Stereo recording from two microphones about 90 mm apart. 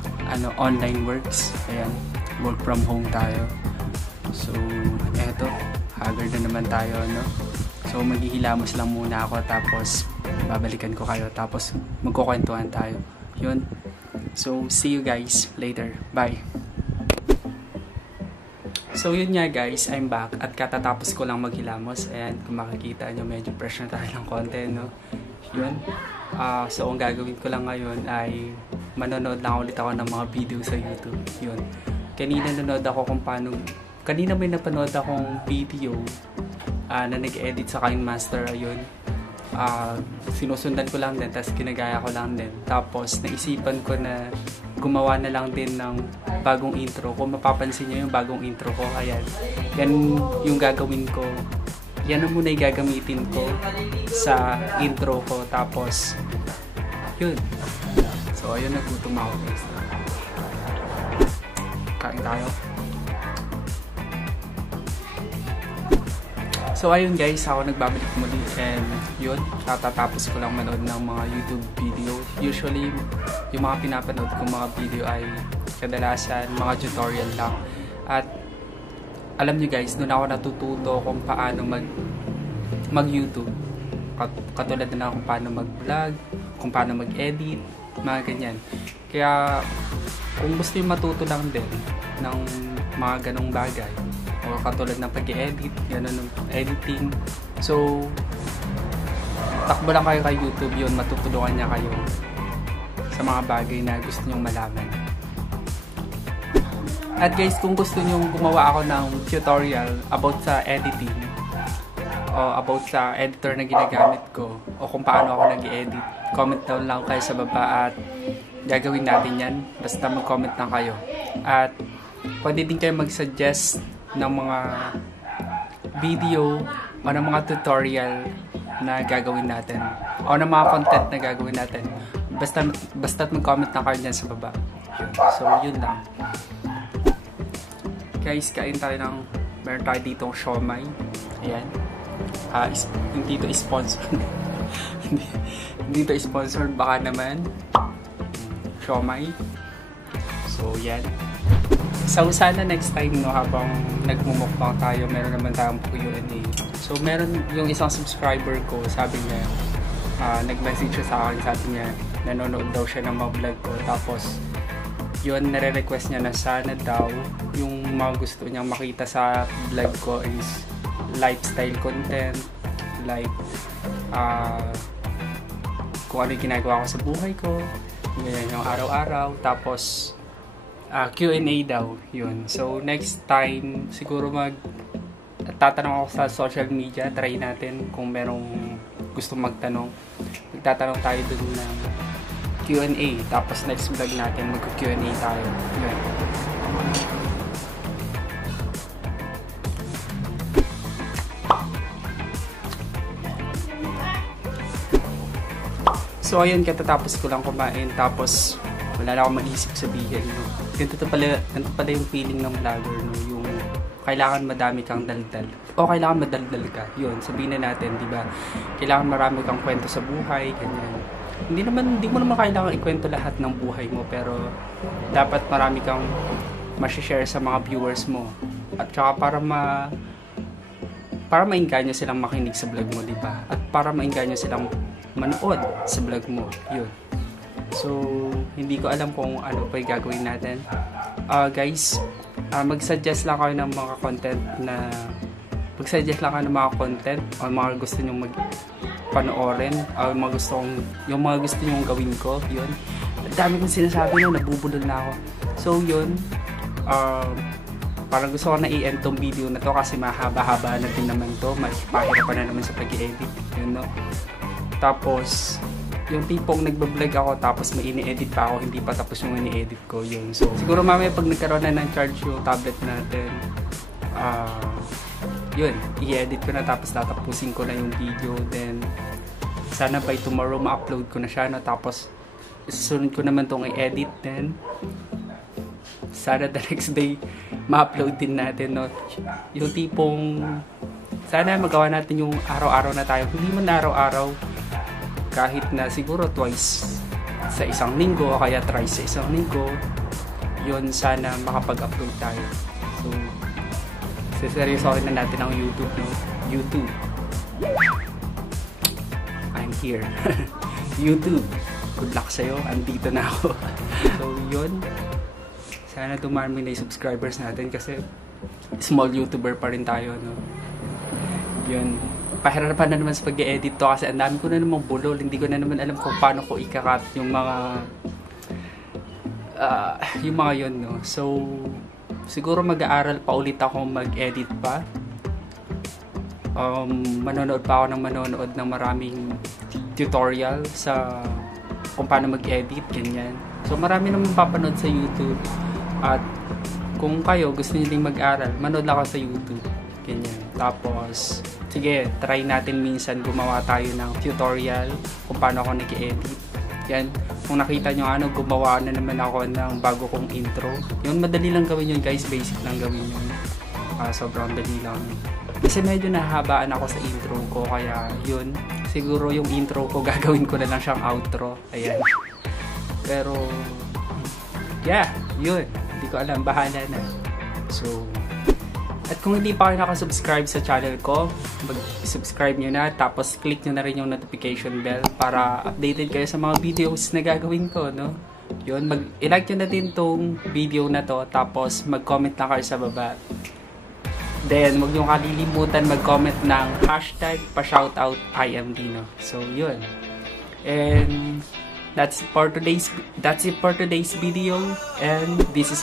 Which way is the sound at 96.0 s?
Centre (ahead or behind).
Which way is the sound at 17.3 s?
Centre (ahead or behind).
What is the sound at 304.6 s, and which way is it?
Speech, 15° right (ahead or behind).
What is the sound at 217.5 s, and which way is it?
Speech, 10° right (ahead or behind).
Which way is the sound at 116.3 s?
Centre (ahead or behind).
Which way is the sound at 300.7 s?
5° right (ahead or behind).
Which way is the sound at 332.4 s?
10° right (ahead or behind).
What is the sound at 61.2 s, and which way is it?
Music, centre (ahead or behind).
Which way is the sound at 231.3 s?
5° right (ahead or behind).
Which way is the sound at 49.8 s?
Centre (ahead or behind).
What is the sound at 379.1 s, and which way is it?
Speech, centre (ahead or behind).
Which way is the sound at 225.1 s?
15° right (ahead or behind).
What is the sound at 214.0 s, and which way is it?
Speech, 5° right (ahead or behind).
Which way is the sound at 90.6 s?
Centre (ahead or behind).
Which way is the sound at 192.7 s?
Centre (ahead or behind).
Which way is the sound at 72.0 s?
Centre (ahead or behind).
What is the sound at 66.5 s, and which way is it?
Speech, 5° right (ahead or behind).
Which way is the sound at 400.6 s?
15° right (ahead or behind).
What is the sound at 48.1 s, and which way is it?
Speech, centre (ahead or behind).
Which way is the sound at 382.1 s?
5° right (ahead or behind).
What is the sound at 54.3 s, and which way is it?
Speech, centre (ahead or behind).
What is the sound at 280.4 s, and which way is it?
Speech, 10° right (ahead or behind).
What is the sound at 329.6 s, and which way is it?
Speech, 5° right (ahead or behind).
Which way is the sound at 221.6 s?
20° right (ahead or behind).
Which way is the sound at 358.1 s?
Centre (ahead or behind).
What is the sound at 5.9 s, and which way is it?
Speech, centre (ahead or behind).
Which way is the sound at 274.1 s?
Centre (ahead or behind).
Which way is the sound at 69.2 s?
Centre (ahead or behind).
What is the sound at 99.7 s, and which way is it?
Speech, centre (ahead or behind).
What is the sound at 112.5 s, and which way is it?
Speech, 5° right (ahead or behind).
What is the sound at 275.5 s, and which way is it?
Speech, centre (ahead or behind).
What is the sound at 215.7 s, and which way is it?
Speech, 5° right (ahead or behind).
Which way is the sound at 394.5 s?
Centre (ahead or behind).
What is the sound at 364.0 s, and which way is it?
Speech, 5° right (ahead or behind).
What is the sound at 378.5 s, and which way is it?
Music, centre (ahead or behind).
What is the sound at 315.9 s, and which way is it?
Speech, 5° right (ahead or behind).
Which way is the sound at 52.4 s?
Centre (ahead or behind).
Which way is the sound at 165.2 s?
5° right (ahead or behind).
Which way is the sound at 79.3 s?
5° right (ahead or behind).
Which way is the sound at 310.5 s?
Centre (ahead or behind).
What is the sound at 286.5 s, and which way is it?
Speech, 10° right (ahead or behind).